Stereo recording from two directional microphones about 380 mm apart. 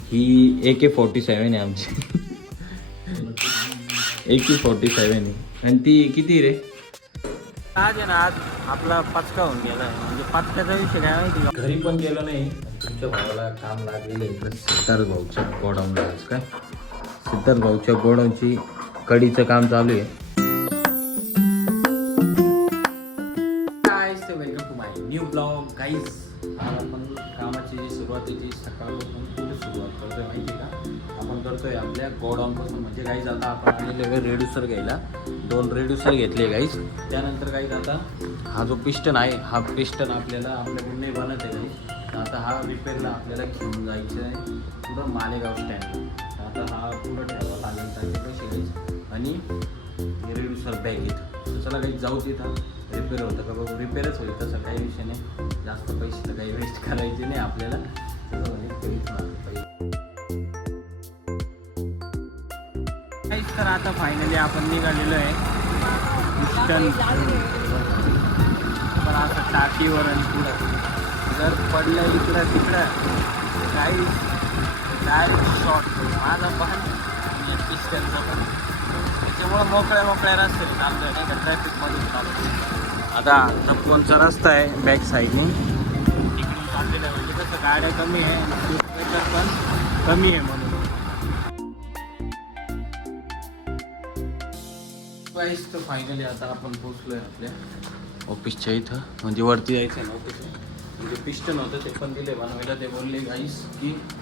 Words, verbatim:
ही ए के forty सेवन आहे आमची. ए के forty सेवन आहे आणि ती किती रे. आज आहे ना आज आपला पाचका होऊन गेला आहे. म्हणजे पाचकाचा विषय काय माहिती, घरी पण गेलो नाही. तुमच्या भावाला काम लागलेलं आहे सिद्धार्थ भाऊच्या गोडाऊनला. आज काय सिद्धार्थ भाऊच्या गोडाऊनची कडीचं काम चालू आहे. Guys welcome to my new blog. Guys आपण कामाची जी सुरुवातीची सकाळपासून पुढे सुरुवात करतोय माहिती का. आपण करतोय आपल्या गोडाऊनपासून. म्हणजे गाईज आता आपण आलेले रेड्युसर घ्यायला. दोन रेड्युसर घेतले गाईज. त्यानंतर गाईज आता हा जो पिस्टन आहे हा पिस्टन आपल्याला आपल्याकडून नाही बनत आहे गाईज. आता हा रिपेअरला आपल्याला घेऊन जायचं आहे पुढं मालेगाव स्टँडला. आता हा पुढं ठेवावा लागेल त्याचे पैसे गाईज आणि रेड्युसर बॅग इथं. तर चला काही जाऊ तिथं. रिपेअर होतं का बघू. रिपेअरच होईल तसं काही विषय नाही. जास्त पैसे तर काही वेस्ट करायचे नाही आपल्याला. तर आता फायनली आपण निघालेलो आहे पिस्टन. पण आता टाकीवर आणि पुढं जर पडलं इकडं तिकडं काही डायरेक्ट शॉर्ट माझा पण पिस्टनचा पण. त्याच्यामुळं मोकळ्या मोकळ्या रस्त्याने चालतो आहे नाही का. ट्रॅफिकमधून चालतो. आता धपकोनचा रस्ता आहे बॅक साईडने तिकडून चाललेला आहे. म्हणजे कसं गाड्या कमी आहे स्पीड पण कमी आहे म्हणून. तर फायनली आता आपण पोचलो आहे आपल्या ऑफिसच्या इथं. म्हणजे वरती यायचं आहे ना ऑफिस. म्हणजे पिस्टन होतं ते पण दिले बनवायला. ते बोलले गाईस की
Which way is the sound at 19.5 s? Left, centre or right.
Centre.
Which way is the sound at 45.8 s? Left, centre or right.
Centre.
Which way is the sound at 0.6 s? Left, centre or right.
Centre.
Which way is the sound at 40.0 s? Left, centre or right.
Centre.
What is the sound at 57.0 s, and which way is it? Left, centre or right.
Speech, centre.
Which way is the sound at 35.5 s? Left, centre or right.
Centre.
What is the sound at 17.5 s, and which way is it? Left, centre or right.
Speech, left.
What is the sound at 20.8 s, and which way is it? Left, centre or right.
Music, centre.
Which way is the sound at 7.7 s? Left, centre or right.
Centre.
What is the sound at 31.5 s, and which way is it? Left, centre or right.
Speech, centre.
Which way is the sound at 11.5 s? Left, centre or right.
Centre.